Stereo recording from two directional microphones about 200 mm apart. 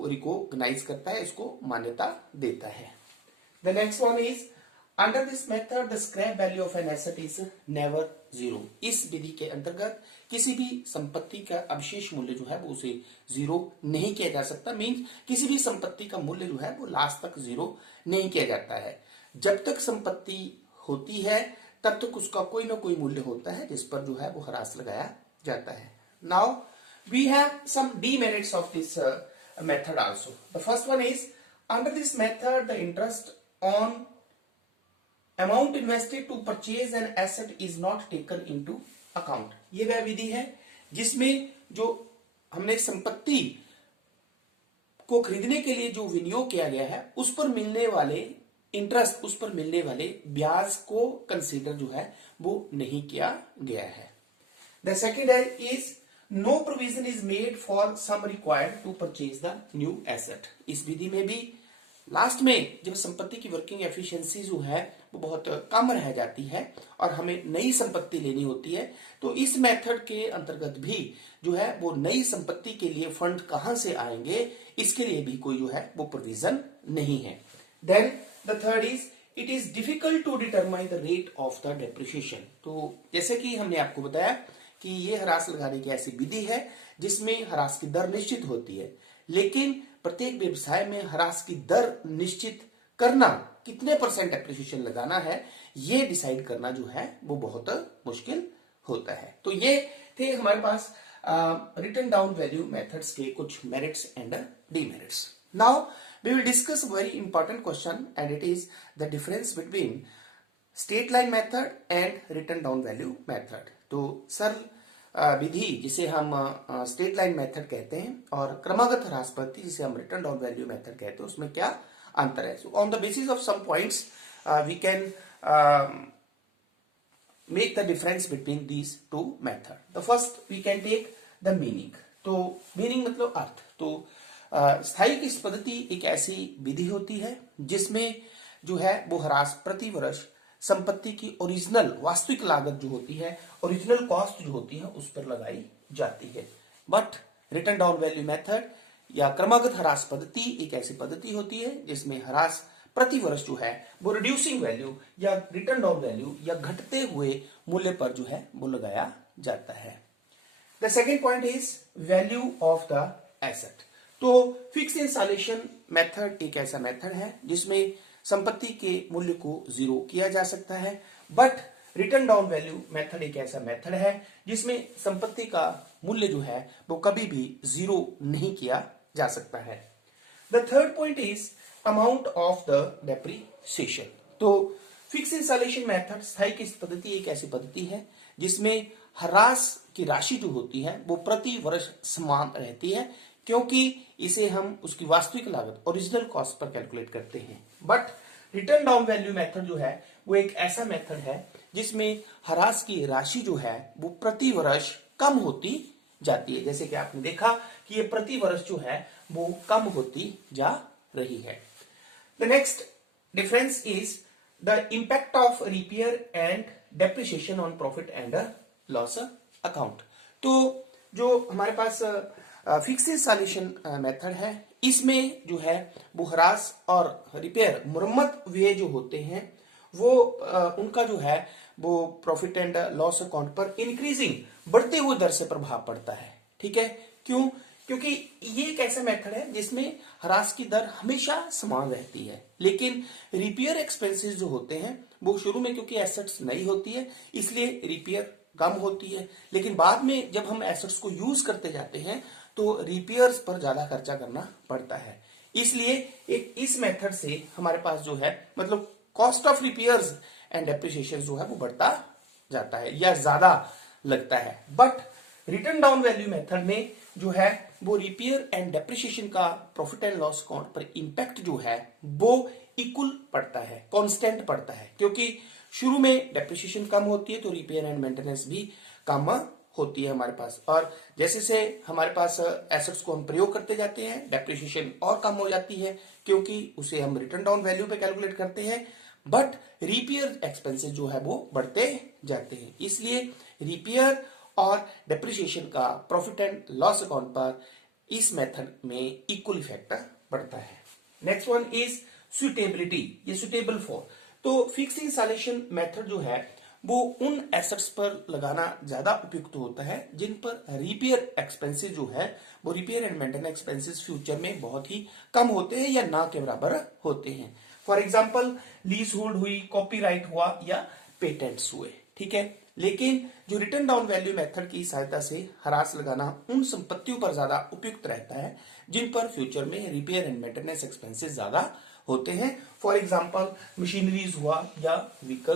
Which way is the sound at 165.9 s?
15° left (ahead or behind).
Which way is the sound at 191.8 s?
25° left (ahead or behind).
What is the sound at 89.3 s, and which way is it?
Speech, 20° left (ahead or behind).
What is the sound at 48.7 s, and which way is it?
Speech, 30° left (ahead or behind).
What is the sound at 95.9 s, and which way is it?
Speech, 25° left (ahead or behind).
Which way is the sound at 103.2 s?
30° left (ahead or behind).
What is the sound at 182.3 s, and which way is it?
Speech, 25° left (ahead or behind).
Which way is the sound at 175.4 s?
20° left (ahead or behind).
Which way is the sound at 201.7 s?
25° left (ahead or behind).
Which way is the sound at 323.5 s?
20° left (ahead or behind).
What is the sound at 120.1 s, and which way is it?
Speech, 20° left (ahead or behind).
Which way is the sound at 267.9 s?
25° left (ahead or behind).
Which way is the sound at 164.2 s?
20° left (ahead or behind).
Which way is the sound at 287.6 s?
20° left (ahead or behind).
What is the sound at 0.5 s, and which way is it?
Speech, 20° left (ahead or behind).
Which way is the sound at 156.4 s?
10° left (ahead or behind).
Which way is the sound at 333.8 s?
Centre (ahead or behind).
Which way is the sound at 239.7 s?
25° left (ahead or behind).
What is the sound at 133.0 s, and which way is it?
Speech, 25° left (ahead or behind).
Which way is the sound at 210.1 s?
25° left (ahead or behind).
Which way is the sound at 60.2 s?
30° left (ahead or behind).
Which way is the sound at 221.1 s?
15° left (ahead or behind).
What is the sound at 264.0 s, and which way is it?
Speech, 25° left (ahead or behind).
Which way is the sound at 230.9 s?
30° left (ahead or behind).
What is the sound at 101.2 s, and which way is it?
Speech, 20° left (ahead or behind).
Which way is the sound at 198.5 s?
Centre (ahead or behind).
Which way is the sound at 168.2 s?
20° left (ahead or behind).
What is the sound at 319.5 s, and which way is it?
Speech, 10° left (ahead or behind).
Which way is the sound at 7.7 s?
35° left (ahead or behind).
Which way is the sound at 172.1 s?
10° left (ahead or behind).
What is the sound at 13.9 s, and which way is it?
Speech, 25° left (ahead or behind).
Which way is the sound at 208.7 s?
10° right (ahead or behind).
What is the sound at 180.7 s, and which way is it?
A man's voice, 10° left (ahead or behind).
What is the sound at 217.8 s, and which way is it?
Speech, 10° left (ahead or behind).